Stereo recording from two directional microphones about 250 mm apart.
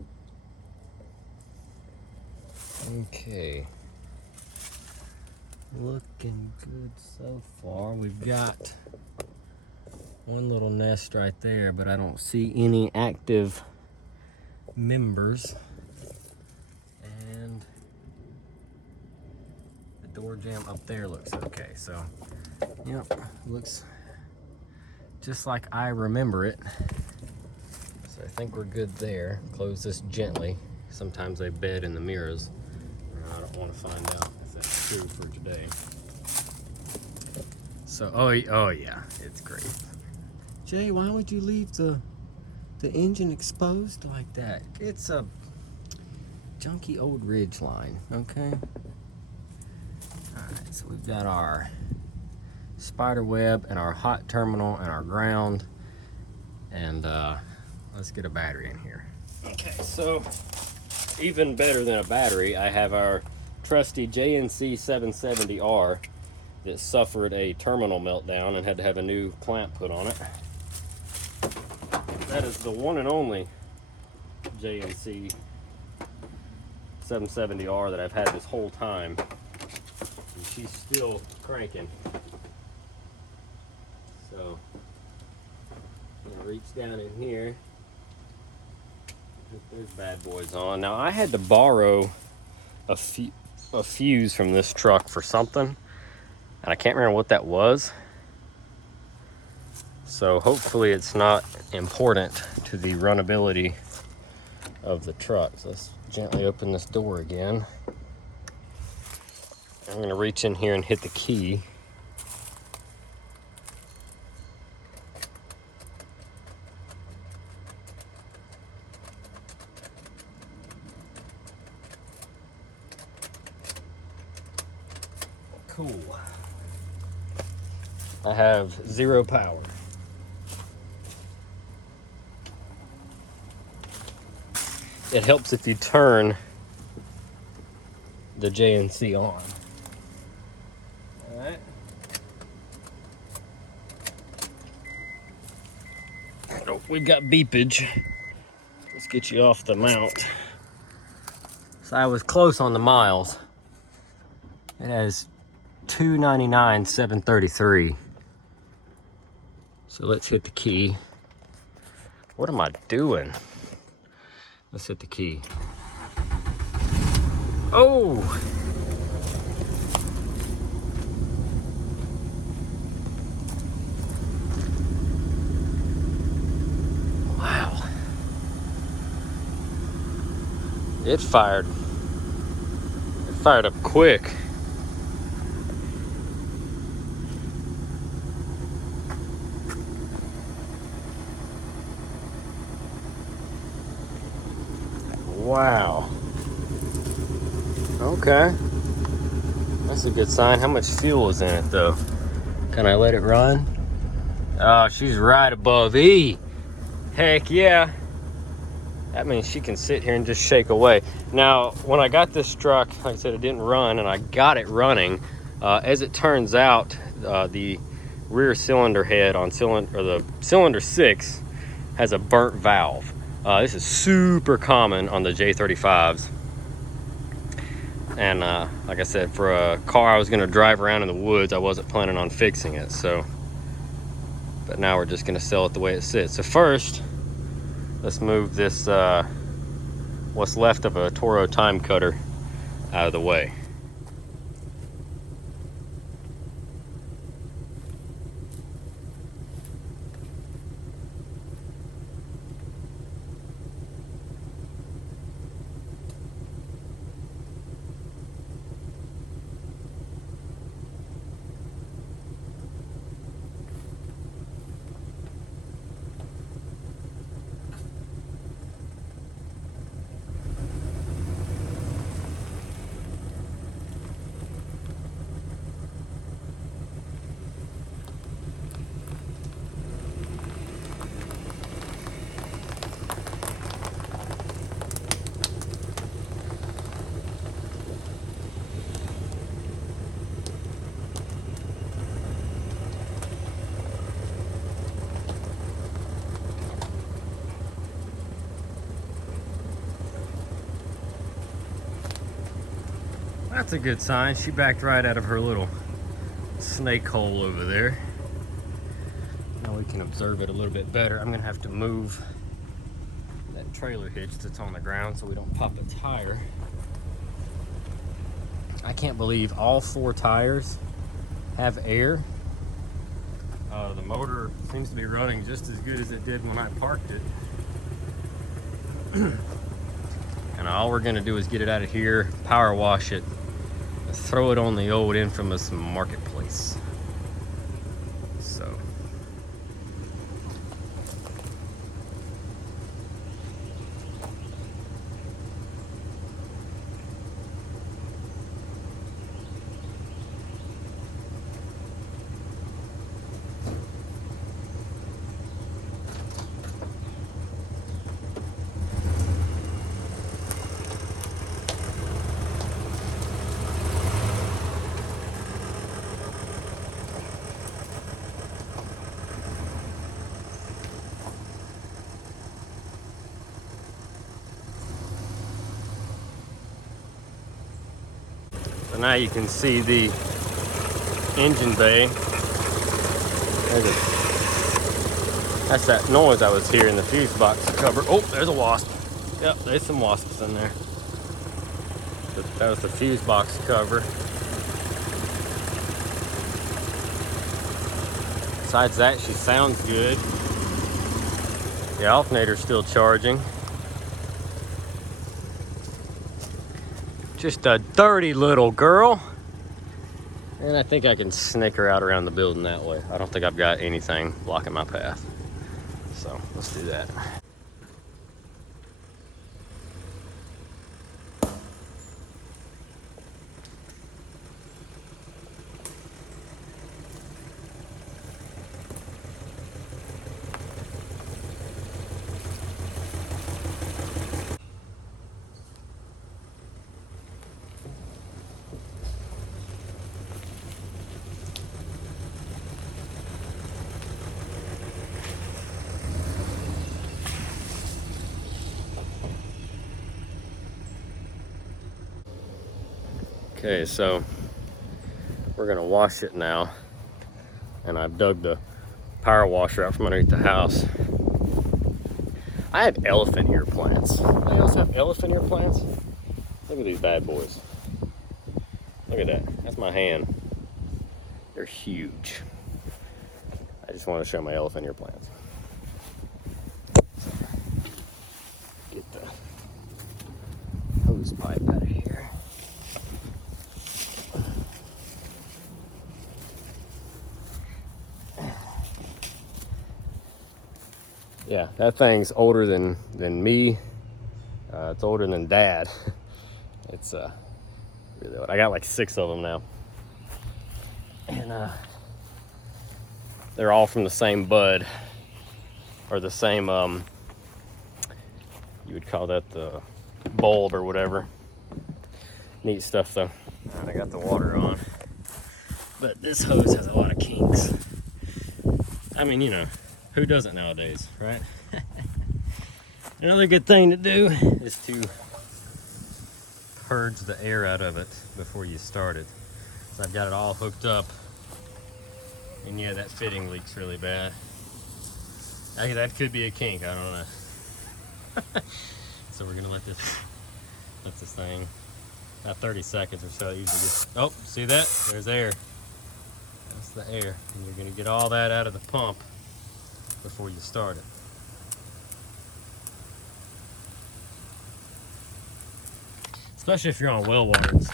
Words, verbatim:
Okay, looking good so far. We've got one little nest right there, but I don't see any active members. And the door jamb up there looks okay. So, yep, looks just like I remember it. So I think we're good there. Close this gently. Sometimes they bed in the mirrors. I don't want to find out if that's true for today. So, oh, oh yeah, it's great. Jay, why would you leave the the engine exposed like that? It's a junky old Ridgeline, okay? All right, so we've got our spider web and our hot terminal and our ground, and uh, let's get a battery in here. Okay, so even better than a battery, I have our trusty J N C seven seventy R that suffered a terminal meltdown and had to have a new clamp put on it. That is the one and only J N C seven seventy R that I've had this whole time, and she's still cranking. So I'm gonna reach down in here, put those bad boys on. Now I had to borrow a, fu a fuse from this truck for something, and I can't remember what that was. So hopefully it's not important to the runability of the truck. So let's gently open this door again. I'm gonna reach in here and hit the key. Cool. I have zero power. It helps if you turn the J N C on. All right. Oh, we've got beepage. Let's get you off the mount. So I was close on the miles. It has two ninety-nine seven thirty-three. So let's hit the key. What am I doing? Let's hit the key. Oh! Wow. It fired. It fired up quick. Wow. Okay. That's a good sign. How much fuel is in it though? Can I let it run? Oh, she's right above E. Heck yeah. That means she can sit here and just shake away. Now, when I got this truck, like I said, it didn't run, and I got it running. Uh, as it turns out, uh, the rear cylinder head on cylinder, or the cylinder six has a burnt valve. Uh, this is super common on the J thirty-fives. And uh, like I said, for a car I was gonna drive around in the woods, I wasn't planning on fixing it, so. But now we're just gonna sell it the way it sits. So first, let's move this, uh, what's left of a Toro time cutter out of the way. That's a good sign. She backed right out of her little snake hole over there. Now we can observe it a little bit better. I'm gonna have to move that trailer hitch that's on the ground so we don't pop a tire. I can't believe all four tires have air. Uh, the motor seems to be running just as good as it did when I parked it. And all we're gonna do is get it out of here, power wash it, throw it on the old infamous marketplace. So So now you can see the engine bay. There's a, that's that noise I was hearing, the fuse box cover. Oh, there's a wasp. Yep, there's some wasps in there. But that was the fuse box cover. Besides that, she sounds good. The alternator's still charging. Just a dirty little girl. And I think I can snake her out around the building that way. I don't think I've got anything blocking my path. So let's do that. Okay, so we're gonna wash it now, and I've dug the power washer out from underneath the house. I have elephant ear plants. Anybody else have elephant ear plants? Look at these bad boys. Look at that. That's my hand. They're huge. I just want to show my elephant ear plants. Get the hose pipe out of here. Yeah, that thing's older than than me. Uh, it's older than Dad. It's uh, really old. I got like six of them now, and uh, they're all from the same bud, or the same um, you would call that the bulb or whatever. Neat stuff though. And I got the water on, but this hose has a lot of kinks. I mean, you know. Who doesn't nowadays, right? Another good thing to do is to purge the air out of it before you start it. So I've got it all hooked up, and yeah, that fitting leaks really bad. I, that could be a kink, I don't know. So we're gonna let this, let this thing, about thirty seconds or so. It usually gets, oh, see that? There's air. That's the air, and you're gonna get all that out of the pump before you start it. Especially if you're on well waters.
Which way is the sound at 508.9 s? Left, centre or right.
Centre.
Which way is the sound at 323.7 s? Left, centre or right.
Centre.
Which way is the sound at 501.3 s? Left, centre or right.
Centre.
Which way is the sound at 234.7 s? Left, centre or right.
Centre.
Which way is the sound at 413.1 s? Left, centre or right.
Centre.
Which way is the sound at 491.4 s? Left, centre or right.
Centre.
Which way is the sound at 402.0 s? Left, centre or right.
Centre.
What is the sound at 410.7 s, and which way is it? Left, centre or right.
Speech, left.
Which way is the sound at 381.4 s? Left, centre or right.
Right.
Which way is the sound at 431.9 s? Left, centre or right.
Centre.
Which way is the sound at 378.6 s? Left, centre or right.
Centre.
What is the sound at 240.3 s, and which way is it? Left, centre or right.
Speech, centre.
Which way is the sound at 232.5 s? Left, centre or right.
Centre.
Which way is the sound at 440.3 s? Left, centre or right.
Centre.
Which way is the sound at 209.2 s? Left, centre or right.
Centre.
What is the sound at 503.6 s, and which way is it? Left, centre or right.
Speech, centre.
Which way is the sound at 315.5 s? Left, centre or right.
Left.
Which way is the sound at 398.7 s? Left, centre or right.
Centre.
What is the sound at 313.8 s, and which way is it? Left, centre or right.
Speech, centre.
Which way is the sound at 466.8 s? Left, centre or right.
Left.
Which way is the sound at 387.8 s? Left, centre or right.
Centre.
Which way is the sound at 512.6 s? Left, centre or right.
Centre.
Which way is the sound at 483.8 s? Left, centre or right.
Right.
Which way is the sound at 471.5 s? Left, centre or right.
Centre.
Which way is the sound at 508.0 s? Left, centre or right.
Centre.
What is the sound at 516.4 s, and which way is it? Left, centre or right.
Speech, left.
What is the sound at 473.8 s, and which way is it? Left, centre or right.
Speech, centre.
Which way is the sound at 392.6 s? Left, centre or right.
Right.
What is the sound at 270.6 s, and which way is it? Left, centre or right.
Vehicle, centre.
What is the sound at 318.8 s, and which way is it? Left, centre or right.
Speech, centre.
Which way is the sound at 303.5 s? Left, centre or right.
Centre.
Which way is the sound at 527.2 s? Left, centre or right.
Centre.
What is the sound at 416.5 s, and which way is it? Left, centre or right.
Speech, centre.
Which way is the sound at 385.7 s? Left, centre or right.
Centre.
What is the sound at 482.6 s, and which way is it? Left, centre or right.
Boat, right.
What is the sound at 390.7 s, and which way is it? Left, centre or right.
Vehicle, right.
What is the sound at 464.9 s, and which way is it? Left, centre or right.
Speech, left.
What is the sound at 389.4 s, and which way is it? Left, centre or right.
Speech, right.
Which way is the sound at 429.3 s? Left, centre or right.
Centre.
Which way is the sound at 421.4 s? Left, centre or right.
Centre.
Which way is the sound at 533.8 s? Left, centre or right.
Centre.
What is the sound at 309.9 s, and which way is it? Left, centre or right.
Speech, centre.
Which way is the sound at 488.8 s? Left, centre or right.
Right.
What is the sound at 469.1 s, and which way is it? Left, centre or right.
Speech, left.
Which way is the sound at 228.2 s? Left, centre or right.
Centre.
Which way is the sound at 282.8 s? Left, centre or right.
Centre.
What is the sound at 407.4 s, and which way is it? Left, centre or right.
Speech, centre.